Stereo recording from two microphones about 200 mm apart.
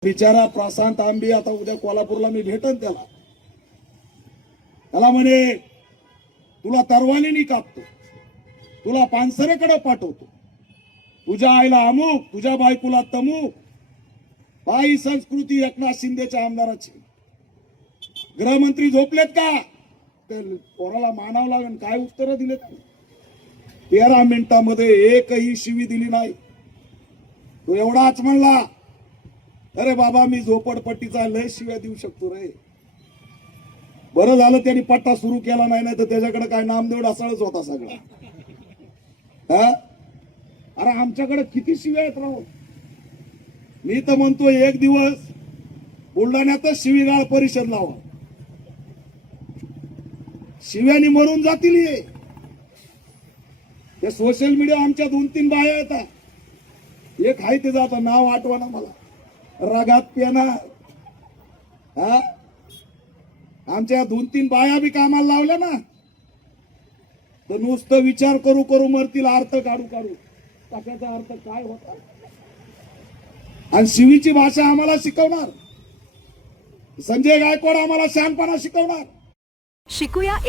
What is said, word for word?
बिचारा प्रशांत आंबी आता उद्या कोल्हापूरला मी भेटन त्याला त्याला म्हणे तुला तरवालीनी कापतो, तुला पानसरेकडे पाठवतो, तुझ्या आईला अमुक, तुझ्या बायकोला तमुक. बाई संस्कृती एकनाथ शिंदेच्या आमदाराची. गृहमंत्री झोपलेत का? तर पोराला मानावं लागेल. काय उत्तर दिलेत? तेरा मिनिटांमध्ये एकही शिवी दिली नाही. तो एवढाच म्हणला, अरे बाबा मी झोपडपट्टीचा लय शिव्या देऊ शकतो रे. बरं झालं त्यांनी पट्टा सुरू केला नाही, नाही तर त्याच्याकडे काय नामदेव ढासळच होता सगळा. हा अरे आमच्याकडे किती शिव्या आहेत राव. मी तर म्हणतो एक दिवस बुलढाण्यातच शिवीगाळ परिषद लावा. शिव्यानी मरून जातील हे. ते सोशल मीडिया आमच्या दोन तीन बाया येतात. एक आहे ते जात नाव आठवा ना मला, रागात पेना. हा आमच्या दोन तीन बाया बी कामाला लावल्या ना तर नुसतं विचार करू करू मरतील. अर्थ काढू काढू कशाचा अर्थ काय होता. आणि शिवीची भाषा आम्हाला शिकवणार संजय गायकवाड, आम्हाला शहाणपणा शिकवणार. शिकूया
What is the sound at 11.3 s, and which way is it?
Speech, 40° left (ahead or behind).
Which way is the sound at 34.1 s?
40° left (ahead or behind).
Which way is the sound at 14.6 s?
40° left (ahead or behind).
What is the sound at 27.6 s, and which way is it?
A man's voice, 40° left (ahead or behind).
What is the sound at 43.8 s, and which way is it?
A man's voice, 40° left (ahead or behind).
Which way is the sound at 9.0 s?
40° left (ahead or behind).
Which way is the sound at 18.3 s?
40° left (ahead or behind).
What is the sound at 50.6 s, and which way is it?
A man's voice, 40° left (ahead or behind).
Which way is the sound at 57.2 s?
45° left (ahead or behind).